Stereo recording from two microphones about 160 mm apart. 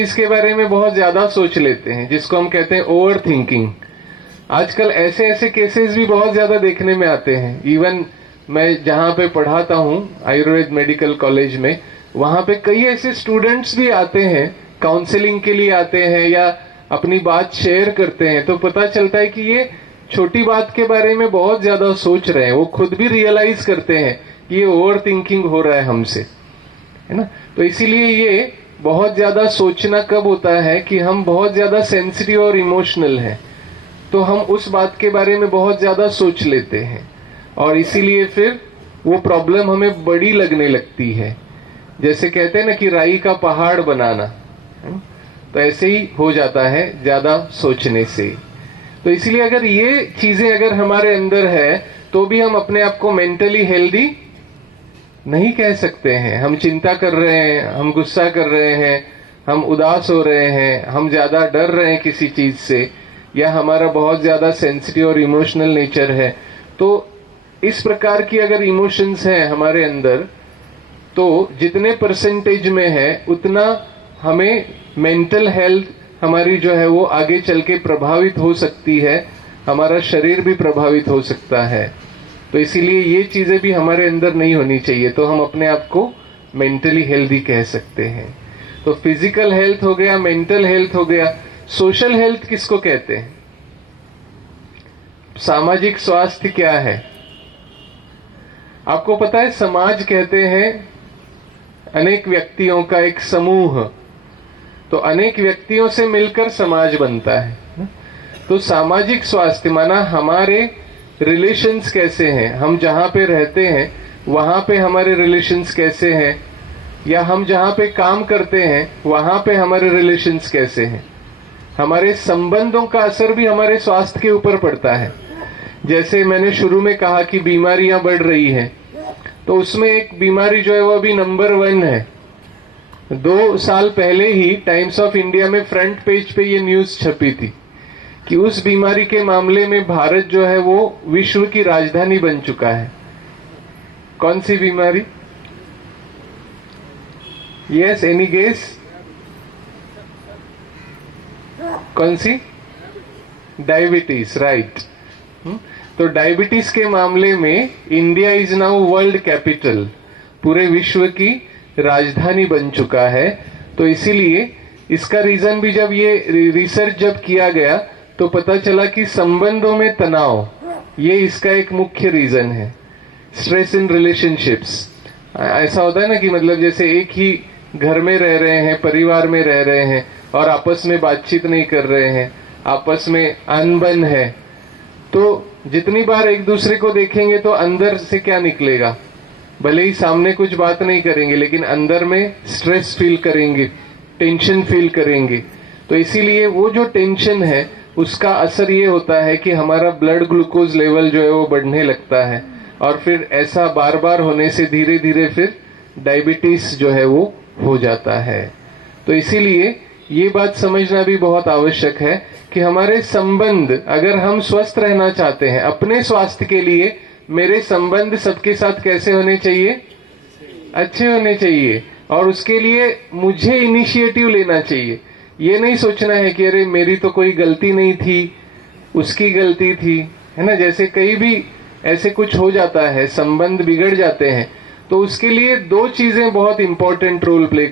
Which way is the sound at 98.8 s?
25° right (ahead or behind).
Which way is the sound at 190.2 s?
30° right (ahead or behind).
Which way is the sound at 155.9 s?
25° right (ahead or behind).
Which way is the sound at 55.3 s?
25° right (ahead or behind).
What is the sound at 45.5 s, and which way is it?
Speech, 25° right (ahead or behind).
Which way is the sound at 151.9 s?
25° right (ahead or behind).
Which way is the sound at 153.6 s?
25° right (ahead or behind).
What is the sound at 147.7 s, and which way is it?
Speech, 25° right (ahead or behind).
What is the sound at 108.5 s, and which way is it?
A man's voice, 25° right (ahead or behind).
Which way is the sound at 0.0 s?
25° right (ahead or behind).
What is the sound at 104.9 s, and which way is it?
A man's voice, 25° right (ahead or behind).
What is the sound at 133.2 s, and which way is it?
Speech, 25° right (ahead or behind).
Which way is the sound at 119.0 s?
30° right (ahead or behind).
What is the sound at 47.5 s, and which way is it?
Speech, 30° right (ahead or behind).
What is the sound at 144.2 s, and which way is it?
Speech, 25° right (ahead or behind).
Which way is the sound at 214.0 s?
25° right (ahead or behind).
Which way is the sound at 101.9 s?
25° right (ahead or behind).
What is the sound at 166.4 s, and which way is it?
A man's voice, 30° right (ahead or behind).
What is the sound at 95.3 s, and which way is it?
A man's voice, 25° right (ahead or behind).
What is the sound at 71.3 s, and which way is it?
Speech, 25° right (ahead or behind).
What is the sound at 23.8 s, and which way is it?
Speech, 25° right (ahead or behind).